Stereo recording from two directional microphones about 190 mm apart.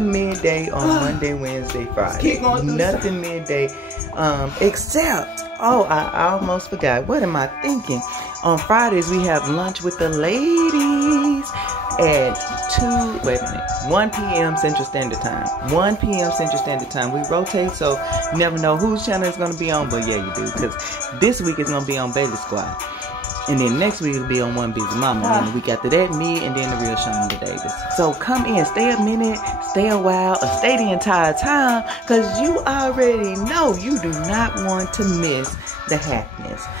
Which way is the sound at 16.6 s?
20° right (ahead or behind).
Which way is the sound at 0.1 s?
15° right (ahead or behind).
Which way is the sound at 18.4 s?
15° right (ahead or behind).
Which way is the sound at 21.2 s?
15° right (ahead or behind).